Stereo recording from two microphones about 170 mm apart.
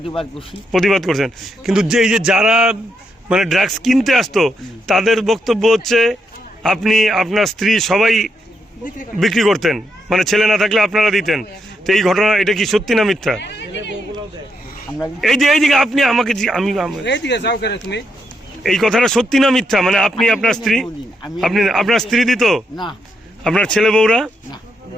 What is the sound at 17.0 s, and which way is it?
Speech, 90° left.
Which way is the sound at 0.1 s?
Centre (ahead or behind).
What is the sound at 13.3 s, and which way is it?
Chatter, 90° left.